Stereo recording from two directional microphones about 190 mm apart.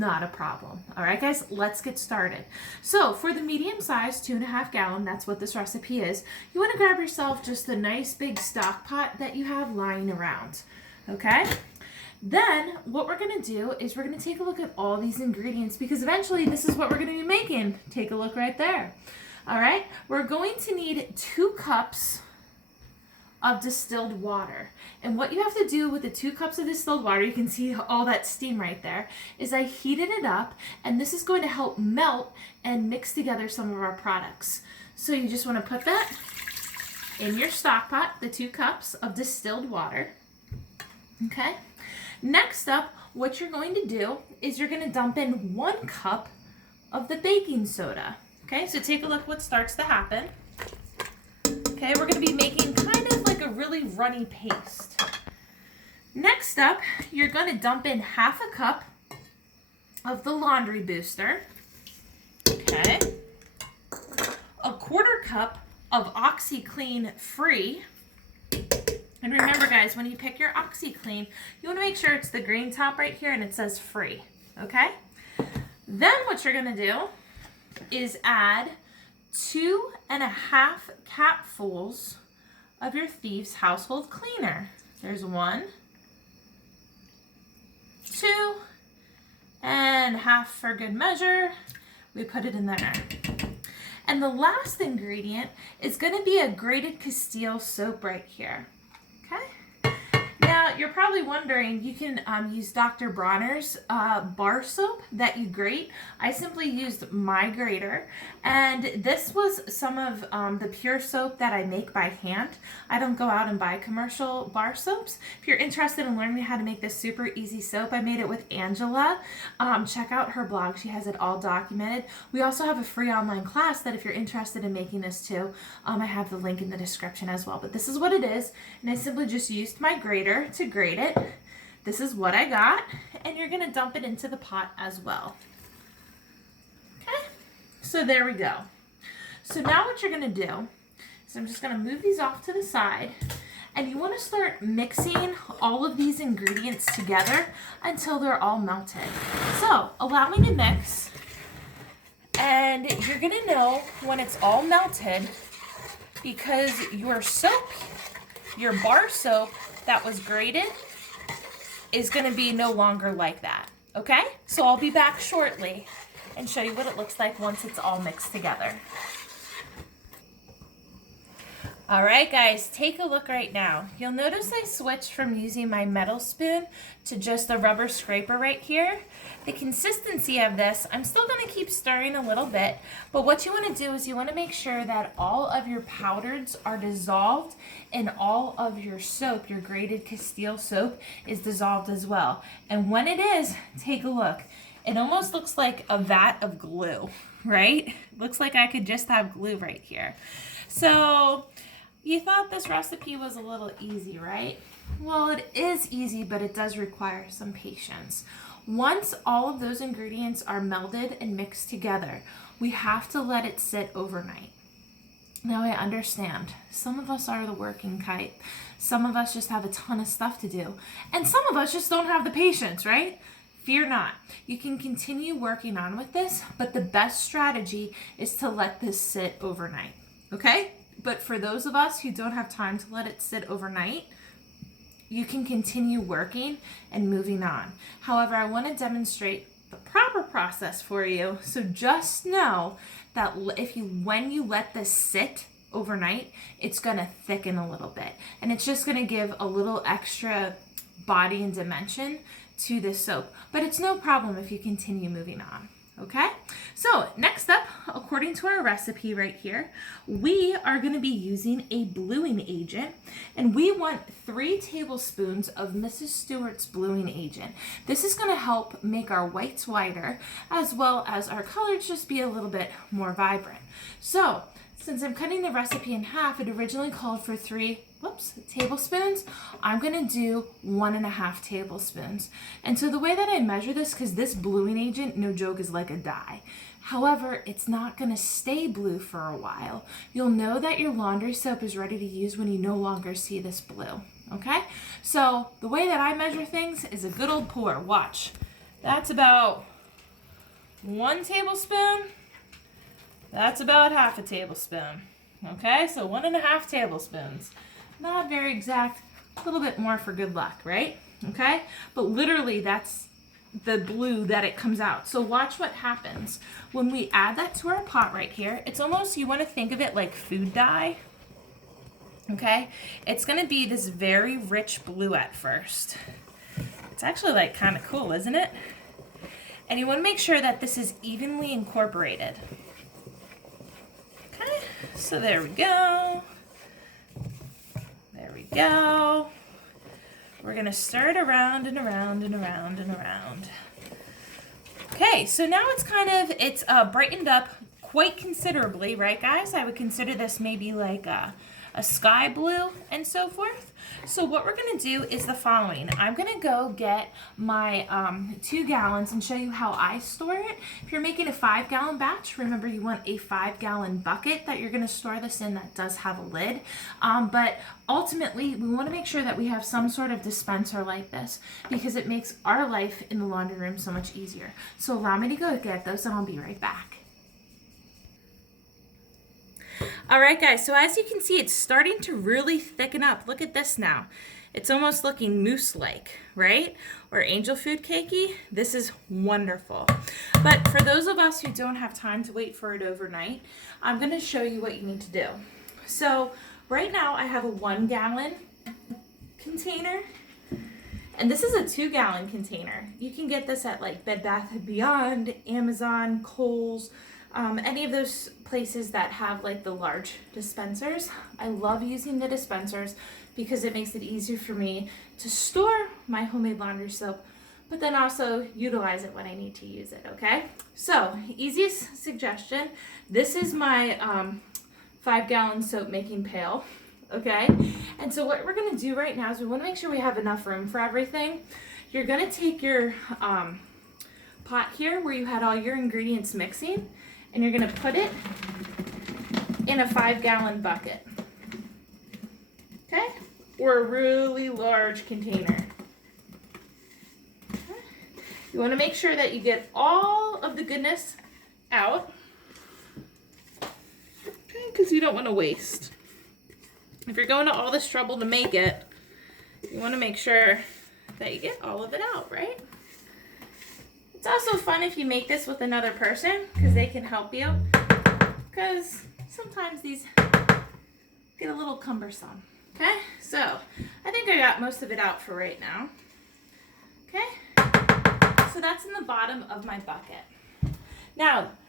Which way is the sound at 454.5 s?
30° right (ahead or behind).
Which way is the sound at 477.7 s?
10° left (ahead or behind).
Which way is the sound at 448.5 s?
20° right (ahead or behind).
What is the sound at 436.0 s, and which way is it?
Speech, 20° right (ahead or behind).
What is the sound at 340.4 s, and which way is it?
A woman's voice, 40° right (ahead or behind).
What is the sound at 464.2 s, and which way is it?
A woman's voice, 20° right (ahead or behind).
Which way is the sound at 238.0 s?
20° right (ahead or behind).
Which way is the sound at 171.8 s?
45° right (ahead or behind).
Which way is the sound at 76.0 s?
20° right (ahead or behind).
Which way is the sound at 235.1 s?
20° right (ahead or behind).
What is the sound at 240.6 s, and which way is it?
A woman's voice, 15° right (ahead or behind).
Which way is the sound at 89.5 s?
25° right (ahead or behind).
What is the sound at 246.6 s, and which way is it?
A woman's voice, 20° right (ahead or behind).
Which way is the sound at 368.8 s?
20° right (ahead or behind).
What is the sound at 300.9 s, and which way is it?
A woman's voice, 35° right (ahead or behind).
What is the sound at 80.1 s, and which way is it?
A woman's voice, 20° right (ahead or behind).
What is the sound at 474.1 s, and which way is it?
A woman's voice, 20° right (ahead or behind).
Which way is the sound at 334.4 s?
45° right (ahead or behind).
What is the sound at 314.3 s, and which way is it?
A woman's voice, 15° right (ahead or behind).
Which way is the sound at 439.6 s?
20° right (ahead or behind).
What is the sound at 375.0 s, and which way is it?
A woman's voice, 15° right (ahead or behind).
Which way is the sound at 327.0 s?
45° right (ahead or behind).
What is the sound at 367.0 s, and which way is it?
A woman's voice, 20° right (ahead or behind).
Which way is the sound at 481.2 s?
30° right (ahead or behind).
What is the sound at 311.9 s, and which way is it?
A woman's voice, 20° right (ahead or behind).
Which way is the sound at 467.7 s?
10° left (ahead or behind).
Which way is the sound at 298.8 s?
40° right (ahead or behind).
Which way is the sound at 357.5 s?
25° right (ahead or behind).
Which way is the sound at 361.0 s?
20° right (ahead or behind).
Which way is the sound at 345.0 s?
45° right (ahead or behind).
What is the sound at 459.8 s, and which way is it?
Speech, 30° right (ahead or behind).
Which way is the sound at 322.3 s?
45° right (ahead or behind).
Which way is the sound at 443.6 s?
20° right (ahead or behind).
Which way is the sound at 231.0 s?
15° right (ahead or behind).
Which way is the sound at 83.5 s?
25° right (ahead or behind).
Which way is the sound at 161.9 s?
50° right (ahead or behind).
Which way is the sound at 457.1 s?
30° right (ahead or behind).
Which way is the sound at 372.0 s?
20° right (ahead or behind).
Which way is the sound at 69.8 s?
25° right (ahead or behind).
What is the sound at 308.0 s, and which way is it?
Speech, 20° right (ahead or behind).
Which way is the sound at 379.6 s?
65° right (ahead or behind).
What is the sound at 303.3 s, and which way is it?
A woman's voice, 40° right (ahead or behind).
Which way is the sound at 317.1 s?
20° right (ahead or behind).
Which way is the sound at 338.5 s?
45° right (ahead or behind).